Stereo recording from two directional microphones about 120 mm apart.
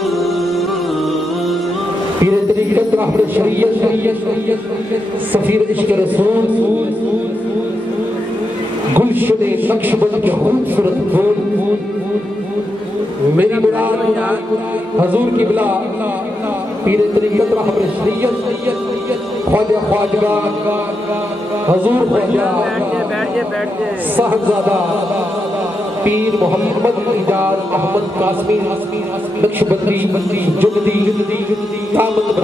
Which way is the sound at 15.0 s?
15° right (ahead or behind).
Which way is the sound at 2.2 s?
15° right (ahead or behind).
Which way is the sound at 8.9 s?
15° right (ahead or behind).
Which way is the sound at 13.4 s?
15° right (ahead or behind).